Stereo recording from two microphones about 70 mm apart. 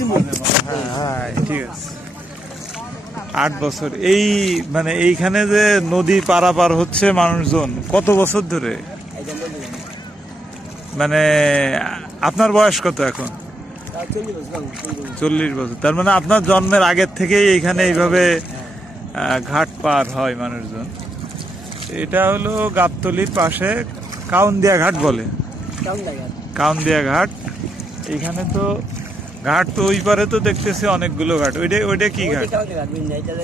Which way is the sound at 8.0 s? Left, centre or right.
Left.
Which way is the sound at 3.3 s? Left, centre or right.
Centre.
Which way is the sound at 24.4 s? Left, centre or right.
Right.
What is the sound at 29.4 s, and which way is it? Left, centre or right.
Speech, centre.